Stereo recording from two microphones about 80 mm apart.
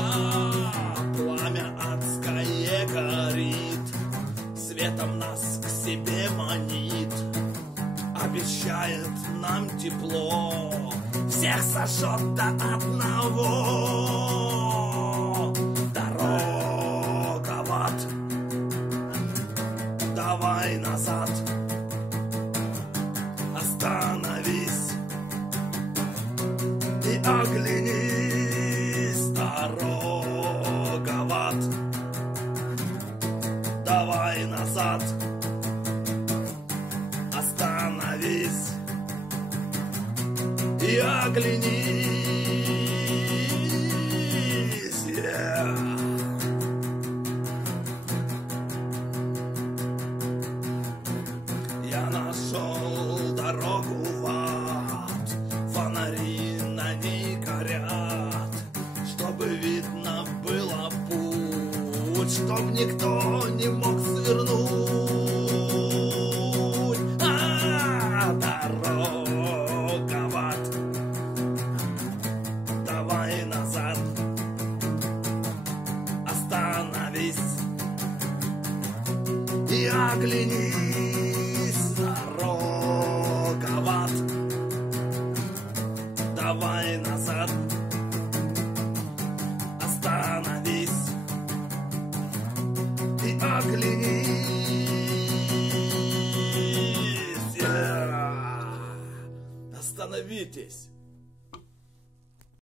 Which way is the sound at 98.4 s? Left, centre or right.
Centre.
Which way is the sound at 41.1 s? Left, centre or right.
Centre.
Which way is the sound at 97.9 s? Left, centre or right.
Left.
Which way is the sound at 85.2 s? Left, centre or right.
Right.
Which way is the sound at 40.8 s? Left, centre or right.
Centre.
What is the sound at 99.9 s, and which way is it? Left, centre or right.
Music, centre.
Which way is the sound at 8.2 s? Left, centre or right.
Centre.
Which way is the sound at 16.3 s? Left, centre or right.
Centre.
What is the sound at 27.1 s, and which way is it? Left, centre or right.
Music, centre.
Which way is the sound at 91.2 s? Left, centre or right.
Right.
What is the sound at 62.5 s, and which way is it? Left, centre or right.
Music, centre.